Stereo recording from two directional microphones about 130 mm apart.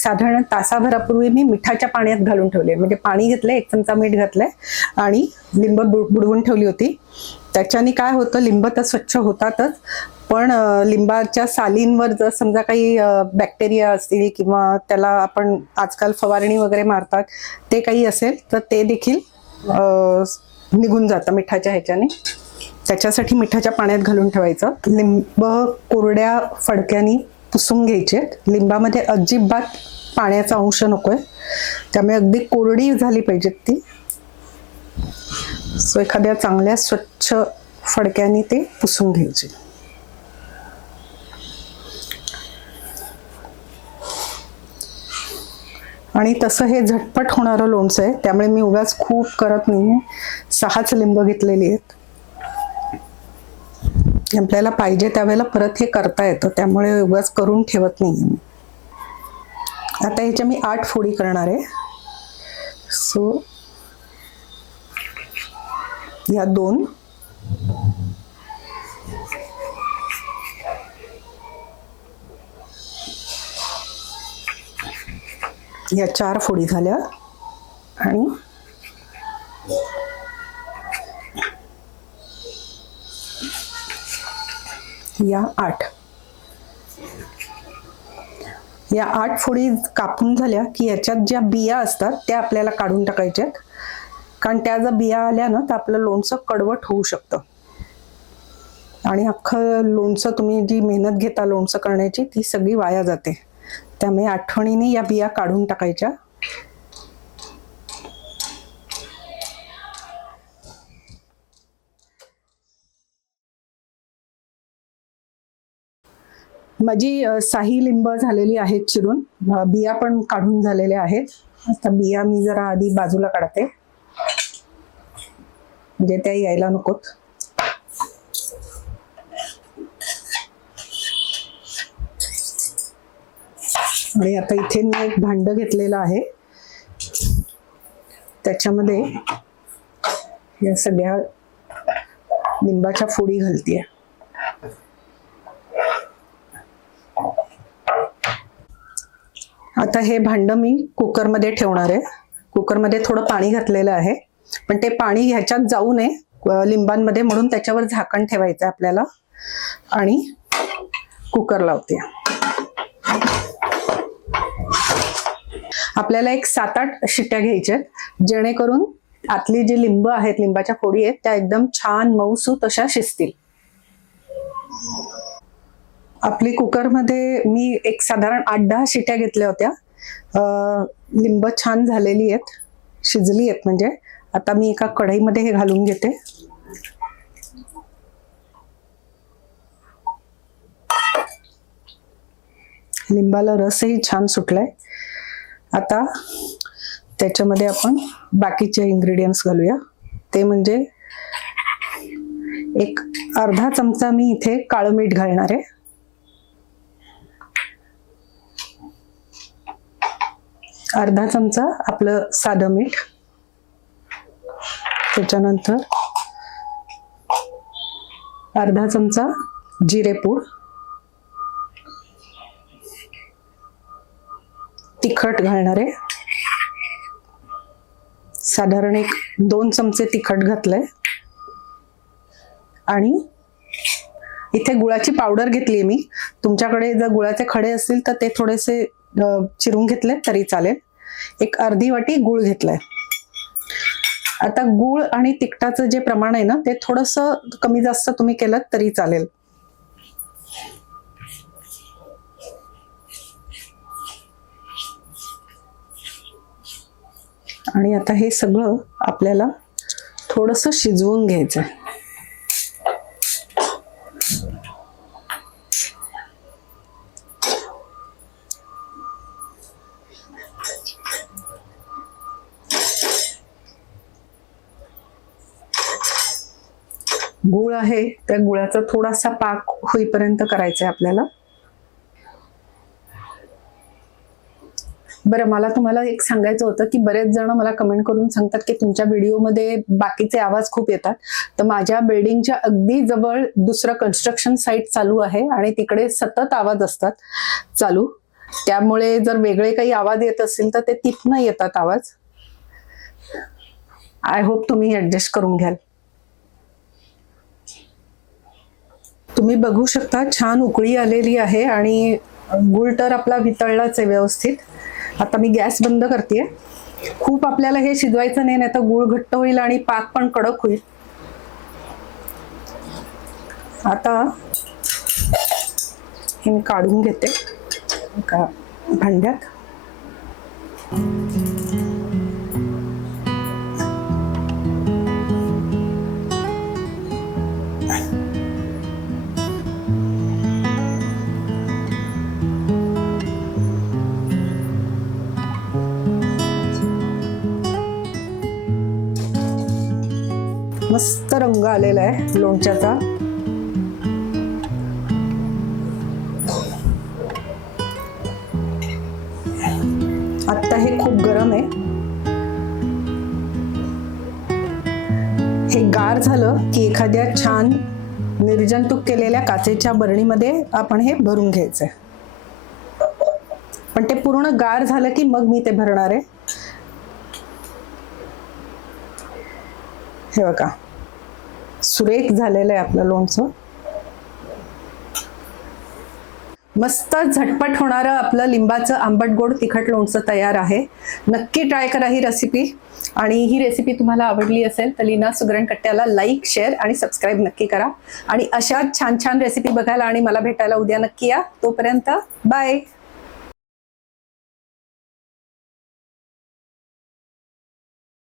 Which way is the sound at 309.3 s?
25° left (ahead or behind).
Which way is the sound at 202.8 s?
20° left (ahead or behind).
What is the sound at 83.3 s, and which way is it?
Music, 15° left (ahead or behind).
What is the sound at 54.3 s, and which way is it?
A woman's voice, 20° left (ahead or behind).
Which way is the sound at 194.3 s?
25° left (ahead or behind).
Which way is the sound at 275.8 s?
25° left (ahead or behind).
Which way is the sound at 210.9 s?
25° left (ahead or behind).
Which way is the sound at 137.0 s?
20° left (ahead or behind).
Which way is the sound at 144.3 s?
20° left (ahead or behind).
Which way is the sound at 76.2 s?
25° left (ahead or behind).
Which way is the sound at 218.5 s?
25° left (ahead or behind).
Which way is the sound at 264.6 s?
25° left (ahead or behind).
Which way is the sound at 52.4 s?
25° left (ahead or behind).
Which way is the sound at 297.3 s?
10° left (ahead or behind).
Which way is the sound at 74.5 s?
20° left (ahead or behind).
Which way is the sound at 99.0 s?
20° left (ahead or behind).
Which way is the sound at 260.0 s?
20° left (ahead or behind).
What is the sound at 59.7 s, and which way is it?
A woman's voice, 20° left (ahead or behind).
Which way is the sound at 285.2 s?
20° left (ahead or behind).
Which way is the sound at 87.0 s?
25° left (ahead or behind).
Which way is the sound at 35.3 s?
20° left (ahead or behind).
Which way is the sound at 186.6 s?
20° left (ahead or behind).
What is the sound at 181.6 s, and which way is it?
Speech, 25° left (ahead or behind).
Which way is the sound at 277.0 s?
20° left (ahead or behind).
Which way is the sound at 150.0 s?
20° left (ahead or behind).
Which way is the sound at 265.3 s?
20° left (ahead or behind).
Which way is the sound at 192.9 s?
25° left (ahead or behind).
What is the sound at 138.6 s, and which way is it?
Speech, 25° left (ahead or behind).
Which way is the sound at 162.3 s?
20° left (ahead or behind).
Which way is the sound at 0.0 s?
20° left (ahead or behind).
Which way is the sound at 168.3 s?
20° left (ahead or behind).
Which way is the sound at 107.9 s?
20° left (ahead or behind).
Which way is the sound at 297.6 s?
25° left (ahead or behind).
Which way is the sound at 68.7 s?
20° left (ahead or behind).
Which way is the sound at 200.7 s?
20° left (ahead or behind).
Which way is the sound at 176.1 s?
25° left (ahead or behind).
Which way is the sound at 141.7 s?
20° left (ahead or behind).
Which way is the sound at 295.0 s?
25° left (ahead or behind).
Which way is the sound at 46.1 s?
20° left (ahead or behind).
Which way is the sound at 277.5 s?
30° left (ahead or behind).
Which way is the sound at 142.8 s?
25° left (ahead or behind).